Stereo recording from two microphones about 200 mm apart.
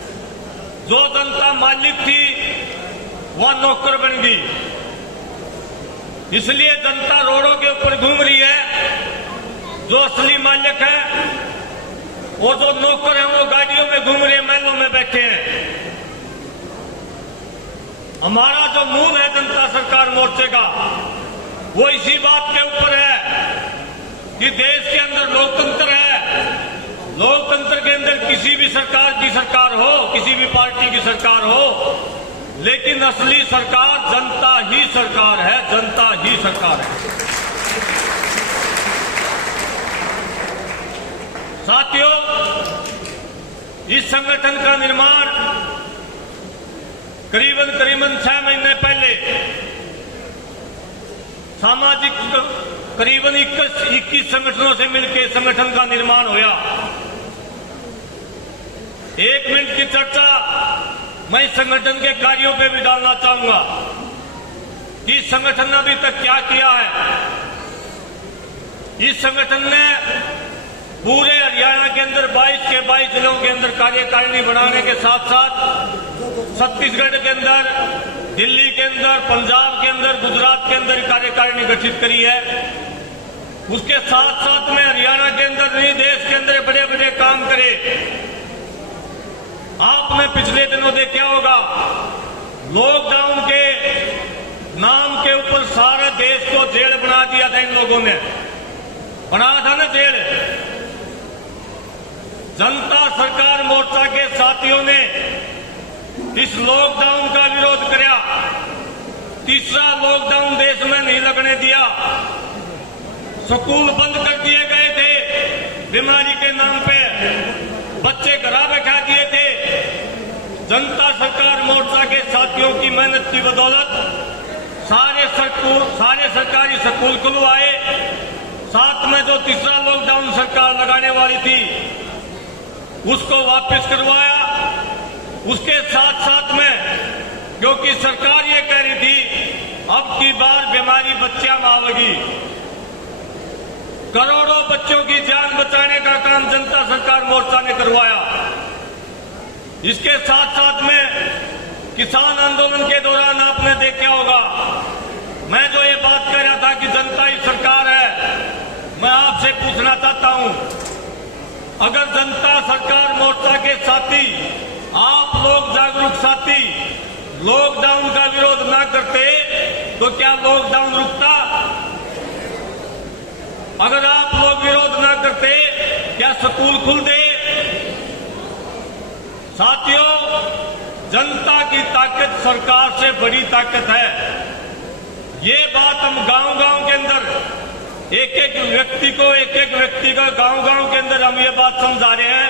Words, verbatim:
जो जनता मालिक थी वह नौकर बन गई, इसलिए जनता रोडों के ऊपर घूम रही है। जो असली मालिक है वो जो नौकर है वो गाड़ियों में घूम रहे, महलों में बैठे हैं। हमारा जो मूल है जनता सरकार मोर्चे का वो इसी बात के ऊपर है कि देश के अंदर लोकतंत्र है। लोकतंत्र के अंदर किसी भी सरकार की सरकार हो, किसी भी पार्टी की सरकार हो, लेकिन असली सरकार जनता ही सरकार है, जनता ही सरकार है। साथियों, इस संगठन का निर्माण करीबन करीबन छह महीने पहले सामाजिक करीबन इक्कीस संगठनों से मिलकर संगठन का निर्माण हुआ। एक मिनट की चर्चा मैं संगठन के कार्यों पे भी डालना चाहूंगा कि संगठन ने अभी तक क्या किया है। इस संगठन ने पूरे हरियाणा के अंदर बाईस के बाईस जिलों के अंदर कार्यकारिणी बनाने के साथ साथ छत्तीसगढ़ के अंदर, दिल्ली के अंदर, पंजाब के अंदर, गुजरात के अंदर कार्यकारिणी गठित करी है। उसके साथ साथ में हरियाणा के अंदर नहीं, देश के अंदर बड़े बड़े काम करे। आपने पिछले दिनों देखा होगा लॉकडाउन के नाम के ऊपर सारा देश को जेल बना दिया था। इन लोगों ने बनाया था ना जेल। जनता सरकार मोर्चा के साथियों ने इस लॉकडाउन का विरोध किया। तीसरा लॉकडाउन देश में नहीं लगने दिया। स्कूल बंद कर दिए गए थे बीमारी के नाम पे, बच्चे घर बैठा दिए थे। जनता सरकार मोर्चा के साथियों की मेहनत की बदौलत सारे स्कूल सारे सरकारी स्कूल खुलवाए। साथ में जो तीसरा लॉकडाउन सरकार लगाने वाली थी उसको वापस करवाया। उसके साथ साथ में क्योंकि सरकार ये कह रही थी अब की बार बीमारी बच्चियां मावेगी, करोड़ों बच्चों की जान बचाने का काम जनता सरकार मोर्चा ने करवाया। इसके साथ साथ में किसान आंदोलन के दौरान आपने देखा होगा, मैं जो ये बात कह रहा था कि जनता ही सरकार है, मैं आपसे पूछना चाहता हूं, अगर जनता सरकार मोर्चा के साथी, आप लोग जागरूक साथी लॉकडाउन का विरोध ना करते तो क्या लॉकडाउन रुकता? अगर आप लोग विरोध ना करते क्या स्कूल खुलते? साथियों, जनता की ताकत सरकार से बड़ी ताकत है। ये बात हम गांव गांव के अंदर एक एक व्यक्ति को एक एक व्यक्ति का गांव गांव के अंदर हम ये बात समझा रहे हैं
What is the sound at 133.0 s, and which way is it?
Speech, 60° left (ahead or behind).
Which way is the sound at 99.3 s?
60° left (ahead or behind).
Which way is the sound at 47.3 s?
60° left (ahead or behind).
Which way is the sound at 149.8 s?
60° left (ahead or behind).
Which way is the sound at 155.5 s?
60° left (ahead or behind).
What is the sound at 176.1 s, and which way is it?
A man's voice, 60° left (ahead or behind).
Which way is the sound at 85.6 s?
60° left (ahead or behind).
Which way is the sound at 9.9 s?
60° left (ahead or behind).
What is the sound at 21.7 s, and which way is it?
A man's voice, 60° left (ahead or behind).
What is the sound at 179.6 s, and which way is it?
A man's voice, 60° left (ahead or behind).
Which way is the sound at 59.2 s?
60° left (ahead or behind).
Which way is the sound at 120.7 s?
60° left (ahead or behind).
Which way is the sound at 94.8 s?
60° left (ahead or behind).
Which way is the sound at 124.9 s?
60° left (ahead or behind).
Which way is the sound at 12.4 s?
60° left (ahead or behind).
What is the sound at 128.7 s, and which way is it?
Speech, 60° left (ahead or behind).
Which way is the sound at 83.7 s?
60° left (ahead or behind).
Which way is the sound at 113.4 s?
60° left (ahead or behind).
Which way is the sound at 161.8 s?
60° left (ahead or behind).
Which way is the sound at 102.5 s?
60° left (ahead or behind).